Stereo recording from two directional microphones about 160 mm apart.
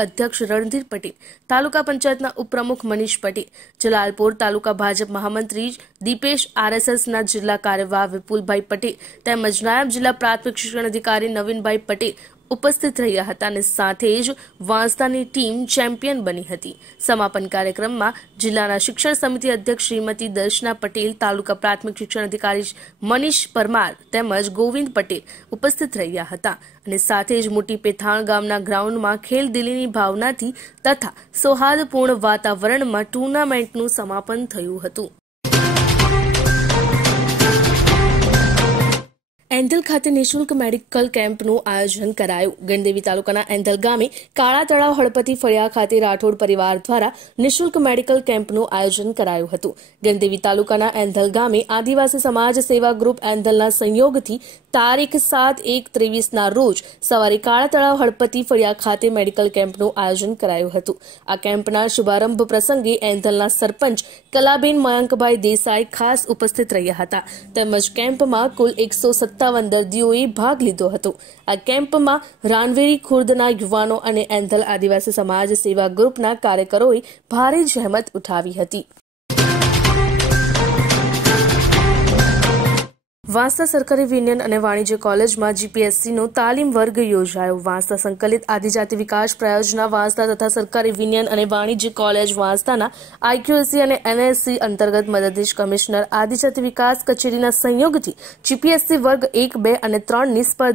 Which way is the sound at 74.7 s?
45° right (ahead or behind).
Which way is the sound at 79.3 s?
Centre (ahead or behind).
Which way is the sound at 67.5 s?
35° right (ahead or behind).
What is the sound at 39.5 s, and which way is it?
Speech, 40° right (ahead or behind).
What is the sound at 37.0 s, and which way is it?
Music, centre (ahead or behind).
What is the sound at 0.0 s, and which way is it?
A woman's voice, 10° right (ahead or behind).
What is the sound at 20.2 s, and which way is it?
Speech, 10° right (ahead or behind).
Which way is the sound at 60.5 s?
30° right (ahead or behind).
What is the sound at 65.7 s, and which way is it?
A woman's voice, 50° right (ahead or behind).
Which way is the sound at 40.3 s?
40° right (ahead or behind).